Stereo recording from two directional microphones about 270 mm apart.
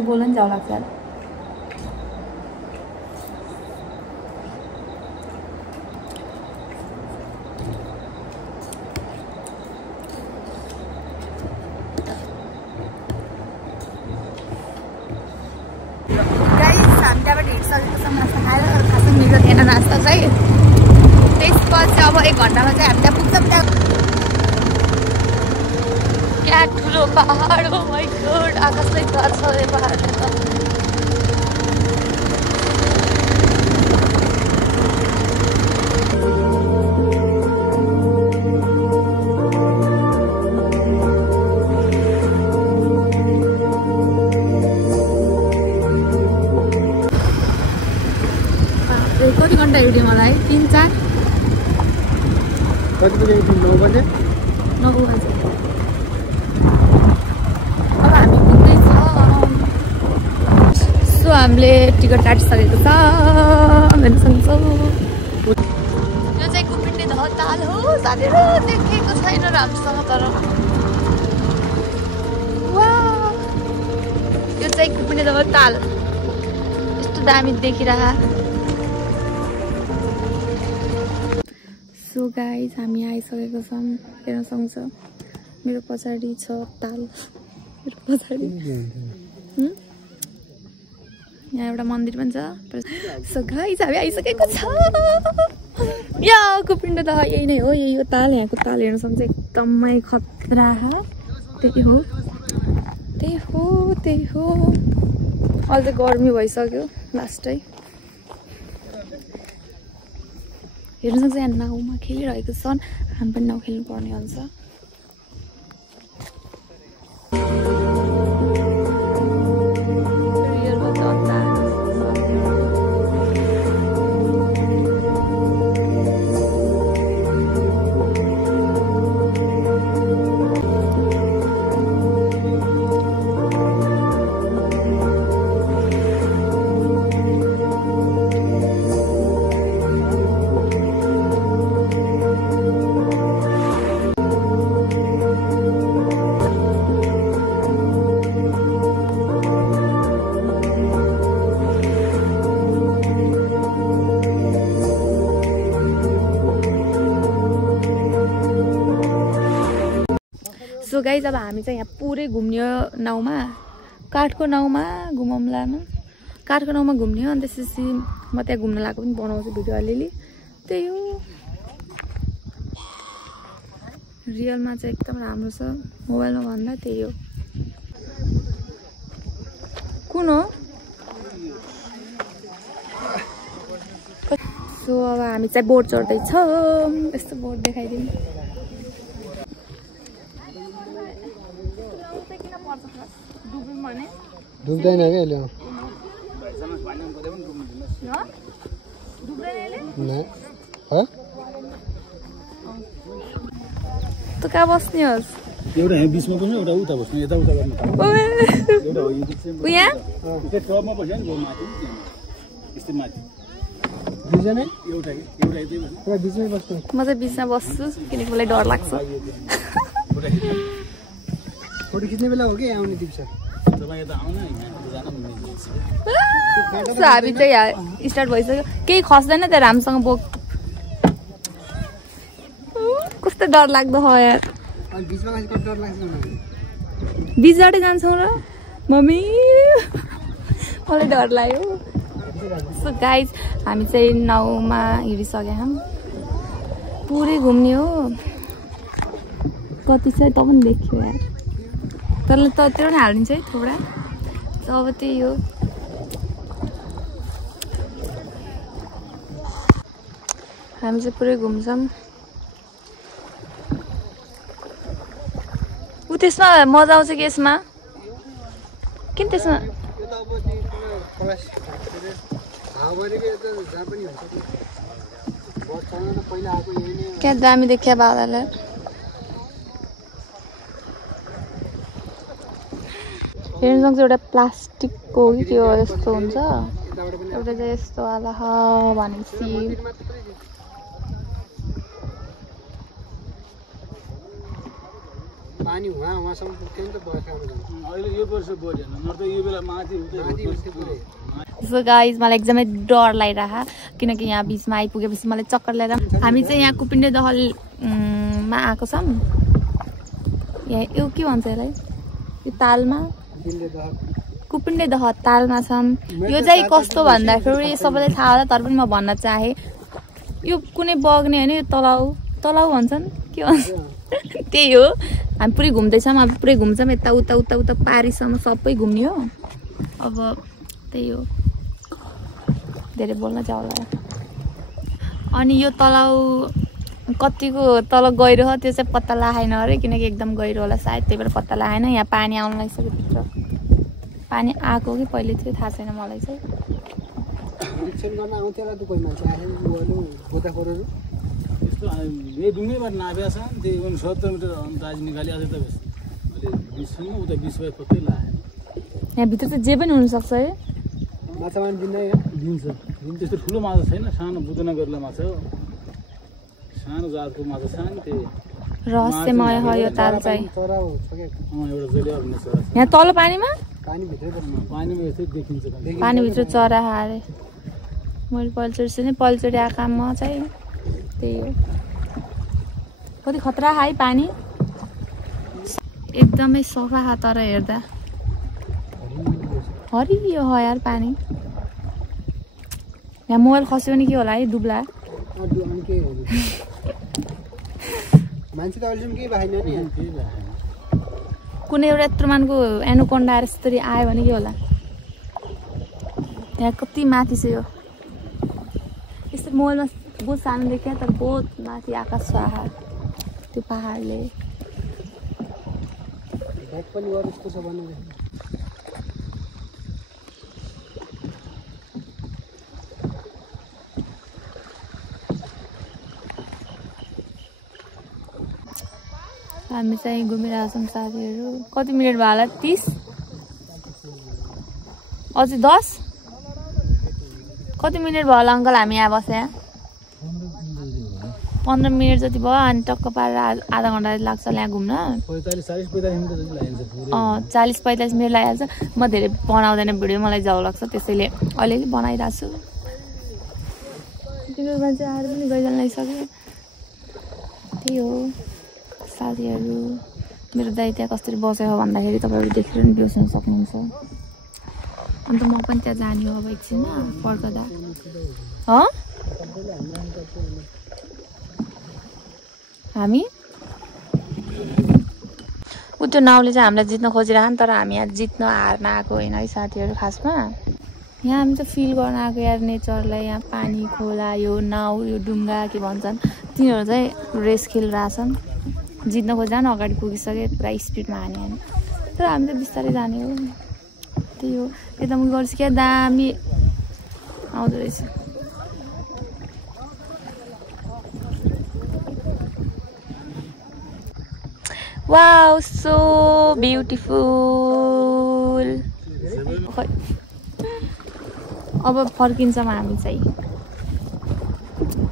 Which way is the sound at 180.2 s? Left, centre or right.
Centre.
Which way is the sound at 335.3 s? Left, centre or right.
Centre.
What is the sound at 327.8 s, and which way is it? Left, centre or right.
Speech, right.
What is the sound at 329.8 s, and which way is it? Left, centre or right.
Speech, left.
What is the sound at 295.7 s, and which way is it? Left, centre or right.
Speech, right.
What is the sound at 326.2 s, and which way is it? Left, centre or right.
Speech, right.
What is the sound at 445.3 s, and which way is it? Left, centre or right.
Speech, centre.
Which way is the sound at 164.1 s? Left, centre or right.
Centre.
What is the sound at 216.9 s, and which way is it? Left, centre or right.
Speech, centre.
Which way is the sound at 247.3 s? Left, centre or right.
Centre.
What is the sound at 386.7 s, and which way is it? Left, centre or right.
Speech, left.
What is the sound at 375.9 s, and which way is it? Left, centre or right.
Speech, centre.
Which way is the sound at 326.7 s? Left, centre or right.
Right.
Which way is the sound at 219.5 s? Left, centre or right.
Centre.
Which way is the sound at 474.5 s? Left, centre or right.
Right.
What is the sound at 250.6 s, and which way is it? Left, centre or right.
A child's voice, left.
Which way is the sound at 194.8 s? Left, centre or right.
Right.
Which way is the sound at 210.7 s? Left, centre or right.
Centre.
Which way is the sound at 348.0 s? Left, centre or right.
Right.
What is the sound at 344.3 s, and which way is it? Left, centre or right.
Speech, centre.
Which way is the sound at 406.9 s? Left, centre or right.
Centre.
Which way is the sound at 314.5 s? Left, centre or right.
Centre.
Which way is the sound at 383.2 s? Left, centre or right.
Centre.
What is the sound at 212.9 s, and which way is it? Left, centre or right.
Speech, right.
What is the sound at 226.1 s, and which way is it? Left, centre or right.
A woman's voice, centre.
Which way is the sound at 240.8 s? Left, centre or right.
Centre.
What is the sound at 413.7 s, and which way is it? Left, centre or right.
A woman's voice, centre.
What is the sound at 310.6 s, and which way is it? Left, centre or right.
Speech, centre.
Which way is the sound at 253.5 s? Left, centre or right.
Left.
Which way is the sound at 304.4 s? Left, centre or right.
Centre.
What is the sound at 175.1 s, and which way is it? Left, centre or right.
Speech, left.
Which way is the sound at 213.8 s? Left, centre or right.
Centre.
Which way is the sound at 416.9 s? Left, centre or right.
Right.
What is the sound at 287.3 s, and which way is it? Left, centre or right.
Speech, centre.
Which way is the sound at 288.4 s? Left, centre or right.
Right.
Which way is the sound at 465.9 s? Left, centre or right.
Left.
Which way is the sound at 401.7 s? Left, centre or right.
Centre.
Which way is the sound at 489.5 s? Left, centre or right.
Centre.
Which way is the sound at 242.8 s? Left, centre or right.
Centre.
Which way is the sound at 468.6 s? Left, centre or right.
Centre.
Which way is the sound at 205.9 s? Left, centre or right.
Right.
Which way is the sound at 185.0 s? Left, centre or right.
Centre.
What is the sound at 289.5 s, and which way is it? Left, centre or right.
Speech, right.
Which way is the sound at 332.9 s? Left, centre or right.
Centre.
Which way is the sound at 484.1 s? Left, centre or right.
Centre.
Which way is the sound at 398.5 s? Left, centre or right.
Right.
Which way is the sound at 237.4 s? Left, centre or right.
Right.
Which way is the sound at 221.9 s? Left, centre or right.
Right.